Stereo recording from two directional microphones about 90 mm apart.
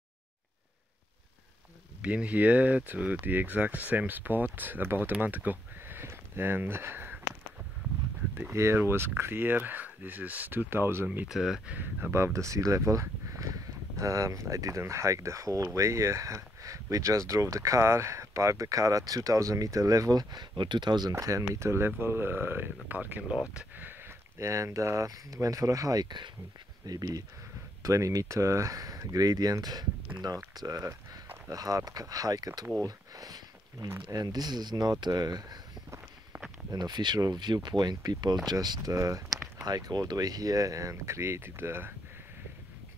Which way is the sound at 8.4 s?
30° right (ahead or behind).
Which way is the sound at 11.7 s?
25° right (ahead or behind).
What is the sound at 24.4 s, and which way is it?
Speech, 35° right (ahead or behind).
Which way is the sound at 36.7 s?
55° right (ahead or behind).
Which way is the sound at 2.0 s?
15° right (ahead or behind).